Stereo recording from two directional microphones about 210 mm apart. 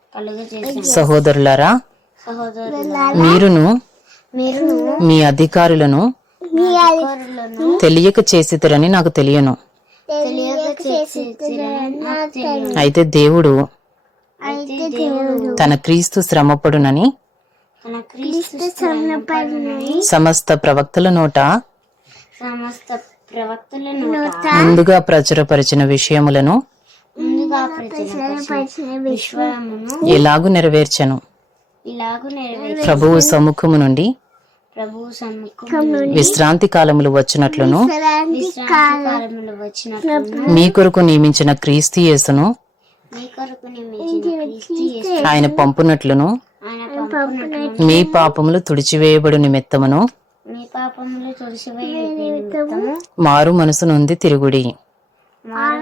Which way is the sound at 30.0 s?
5° right (ahead or behind).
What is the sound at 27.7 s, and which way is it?
A child's voice, 15° right (ahead or behind).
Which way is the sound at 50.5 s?
20° left (ahead or behind).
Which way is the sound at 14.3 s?
10° right (ahead or behind).